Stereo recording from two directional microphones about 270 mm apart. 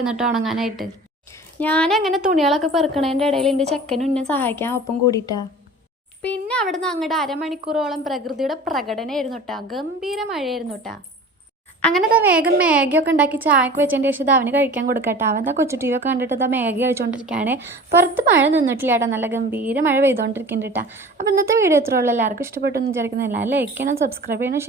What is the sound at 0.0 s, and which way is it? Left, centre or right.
A woman's voice, centre.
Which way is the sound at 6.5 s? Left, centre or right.
Centre.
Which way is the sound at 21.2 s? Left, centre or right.
Centre.